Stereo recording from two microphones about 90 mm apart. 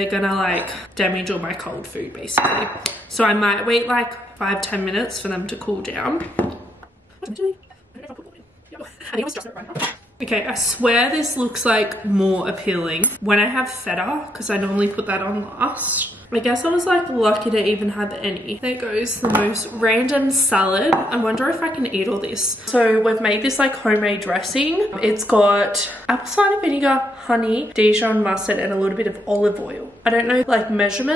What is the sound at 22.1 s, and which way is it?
A woman's voice, 15° right (ahead or behind).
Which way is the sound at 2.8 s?
5° left (ahead or behind).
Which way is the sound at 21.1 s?
5° right (ahead or behind).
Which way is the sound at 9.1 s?
10° right (ahead or behind).